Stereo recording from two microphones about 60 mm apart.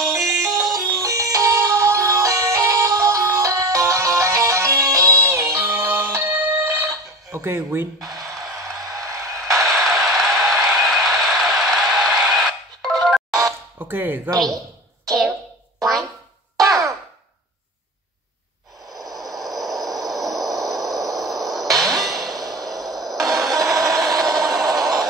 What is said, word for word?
Ok, win. Ok, go. Three, two, one, go.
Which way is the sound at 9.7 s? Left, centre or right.
Centre.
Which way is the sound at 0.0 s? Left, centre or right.
Right.